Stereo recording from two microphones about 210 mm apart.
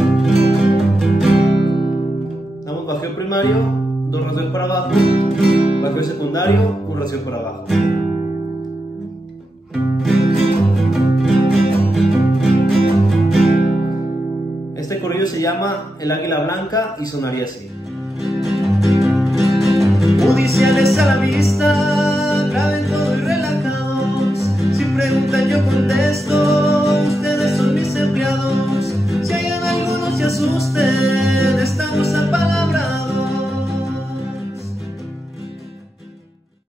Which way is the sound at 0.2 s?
Centre (ahead or behind).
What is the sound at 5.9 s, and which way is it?
Speech, 20° left (ahead or behind).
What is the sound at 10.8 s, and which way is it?
Music, centre (ahead or behind).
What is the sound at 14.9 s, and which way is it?
A man's voice, 15° left (ahead or behind).